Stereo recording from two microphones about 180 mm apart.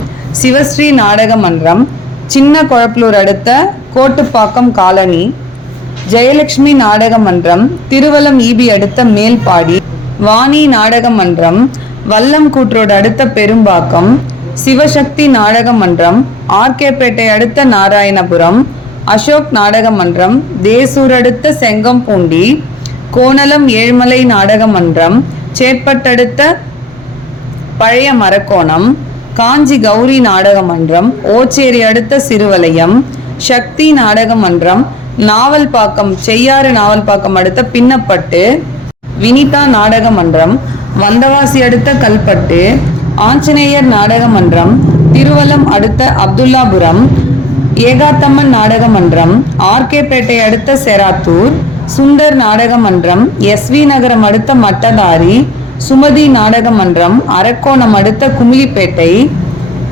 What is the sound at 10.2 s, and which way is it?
A woman's voice, 35° left (ahead or behind).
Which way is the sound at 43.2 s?
30° left (ahead or behind).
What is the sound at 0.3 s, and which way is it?
A woman's voice, 45° left (ahead or behind).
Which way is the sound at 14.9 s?
30° left (ahead or behind).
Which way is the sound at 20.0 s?
30° left (ahead or behind).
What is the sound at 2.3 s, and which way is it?
A woman's voice, 20° left (ahead or behind).